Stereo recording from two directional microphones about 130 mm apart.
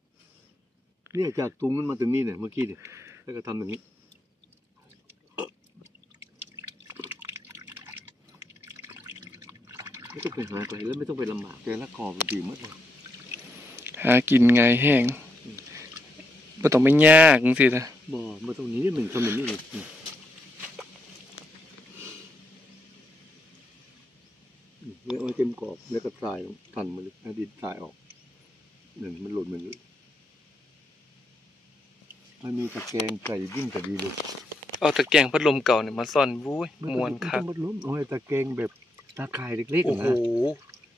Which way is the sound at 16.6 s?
20° right (ahead or behind).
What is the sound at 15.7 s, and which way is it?
Pig, 20° right (ahead or behind).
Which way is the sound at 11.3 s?
10° right (ahead or behind).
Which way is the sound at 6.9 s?
20° right (ahead or behind).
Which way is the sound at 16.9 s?
10° right (ahead or behind).